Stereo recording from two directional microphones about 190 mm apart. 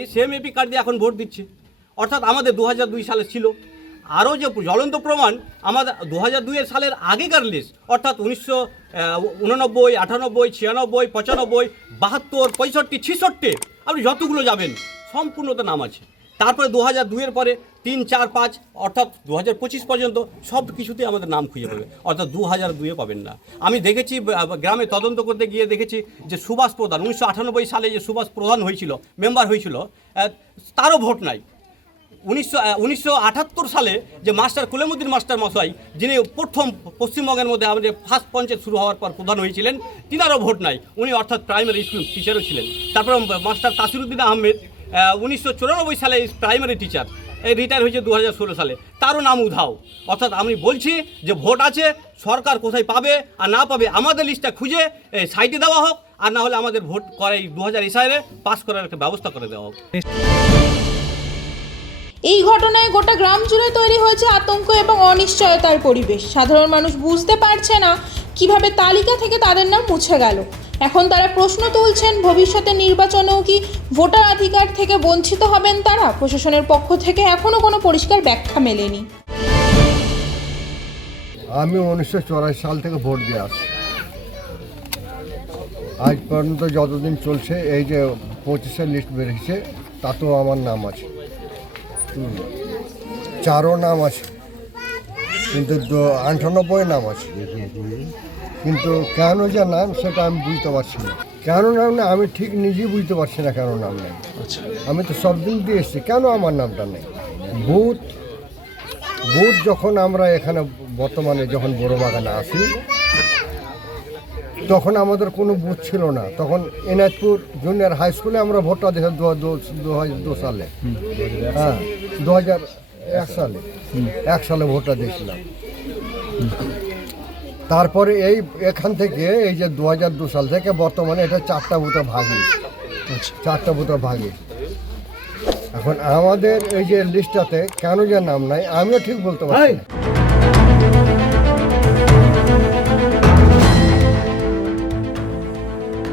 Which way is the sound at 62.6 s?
25° left (ahead or behind).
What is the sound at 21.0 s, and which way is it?
A man's voice, 20° right (ahead or behind).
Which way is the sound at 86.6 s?
20° right (ahead or behind).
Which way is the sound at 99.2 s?
25° right (ahead or behind).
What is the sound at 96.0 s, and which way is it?
Speech, 30° right (ahead or behind).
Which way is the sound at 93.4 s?
30° right (ahead or behind).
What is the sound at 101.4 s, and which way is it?
Speech, 20° right (ahead or behind).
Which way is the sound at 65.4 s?
25° left (ahead or behind).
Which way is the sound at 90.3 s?
20° right (ahead or behind).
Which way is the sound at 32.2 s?
20° right (ahead or behind).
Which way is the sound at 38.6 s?
20° right (ahead or behind).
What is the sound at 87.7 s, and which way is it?
Speech, centre (ahead or behind).